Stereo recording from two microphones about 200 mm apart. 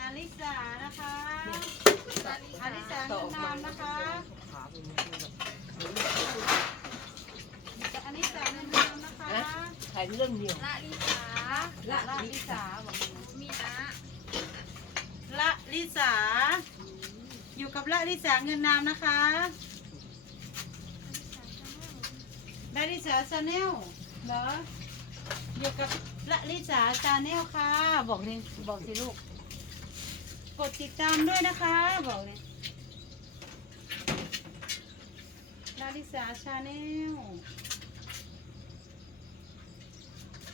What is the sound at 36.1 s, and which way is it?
Speech, 40° right (ahead or behind).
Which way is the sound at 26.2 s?
55° left (ahead or behind).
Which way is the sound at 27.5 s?
35° left (ahead or behind).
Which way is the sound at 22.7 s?
45° left (ahead or behind).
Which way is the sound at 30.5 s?
35° right (ahead or behind).